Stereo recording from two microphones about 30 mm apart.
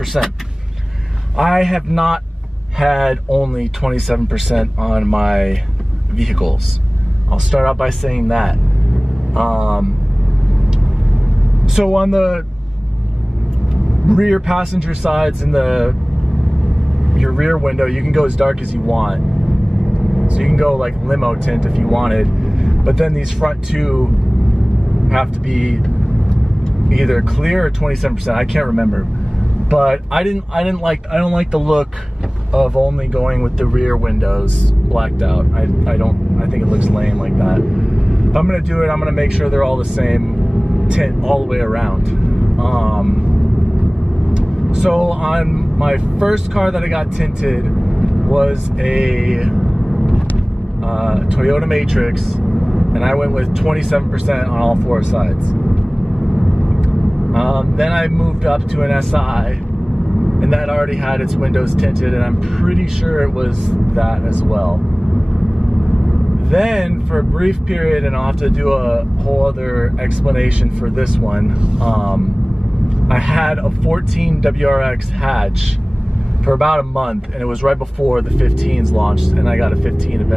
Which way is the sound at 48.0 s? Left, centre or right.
Centre.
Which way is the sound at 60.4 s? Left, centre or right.
Centre.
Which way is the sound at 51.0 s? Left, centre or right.
Centre.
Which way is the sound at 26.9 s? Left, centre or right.
Centre.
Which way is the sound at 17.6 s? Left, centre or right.
Centre.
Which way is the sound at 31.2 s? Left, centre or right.
Right.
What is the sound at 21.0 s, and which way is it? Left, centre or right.
Speech, centre.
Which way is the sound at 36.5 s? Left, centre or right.
Right.